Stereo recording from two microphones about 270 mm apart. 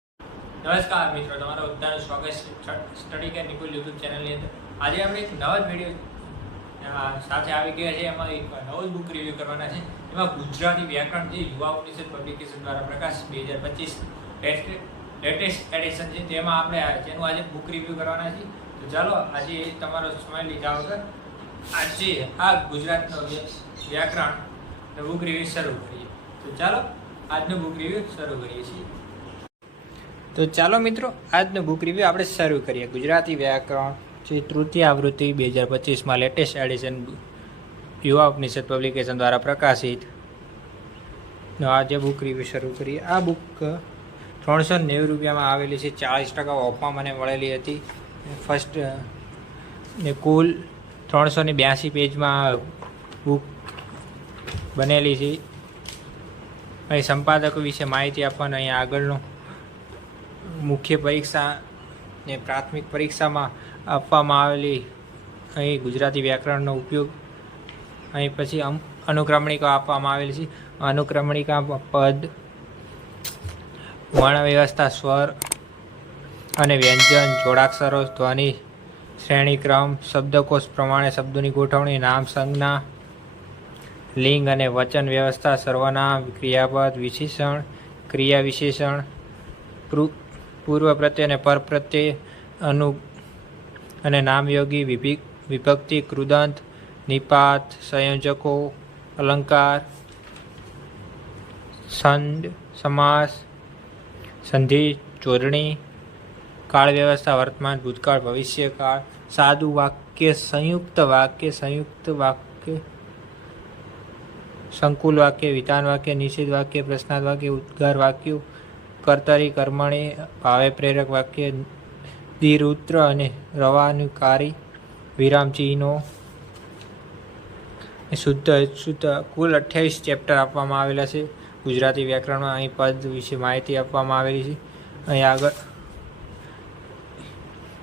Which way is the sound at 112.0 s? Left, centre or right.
Centre.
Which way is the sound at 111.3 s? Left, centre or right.
Right.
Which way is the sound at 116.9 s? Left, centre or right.
Centre.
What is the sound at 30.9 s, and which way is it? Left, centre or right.
A man's voice, centre.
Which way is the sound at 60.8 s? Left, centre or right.
Centre.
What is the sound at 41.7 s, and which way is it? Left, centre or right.
A man's voice, centre.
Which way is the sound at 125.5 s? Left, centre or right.
Right.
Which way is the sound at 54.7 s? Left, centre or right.
Centre.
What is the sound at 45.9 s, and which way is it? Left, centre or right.
Speech, centre.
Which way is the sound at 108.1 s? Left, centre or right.
Centre.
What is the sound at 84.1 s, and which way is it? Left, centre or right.
Speech, centre.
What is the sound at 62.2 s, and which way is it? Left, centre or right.
Speech, centre.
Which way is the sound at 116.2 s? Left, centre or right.
Right.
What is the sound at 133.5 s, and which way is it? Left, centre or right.
Speech, right.